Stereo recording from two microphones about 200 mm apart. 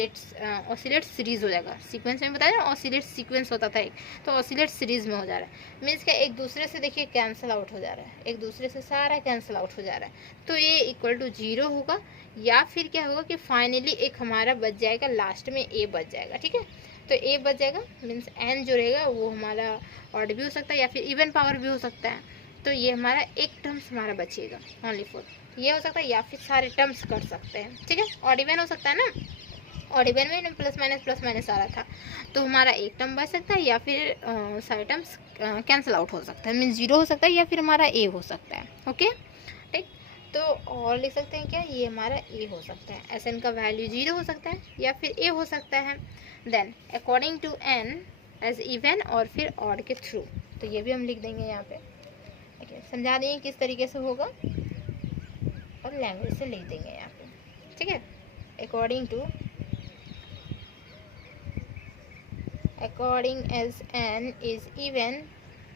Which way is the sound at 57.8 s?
50° left (ahead or behind).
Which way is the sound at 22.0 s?
55° left (ahead or behind).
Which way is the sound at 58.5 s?
45° left (ahead or behind).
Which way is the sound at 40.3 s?
40° left (ahead or behind).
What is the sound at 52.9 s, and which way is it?
Speech, 40° left (ahead or behind).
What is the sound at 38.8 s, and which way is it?
Speech, 55° left (ahead or behind).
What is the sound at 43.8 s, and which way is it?
A woman's voice, 50° left (ahead or behind).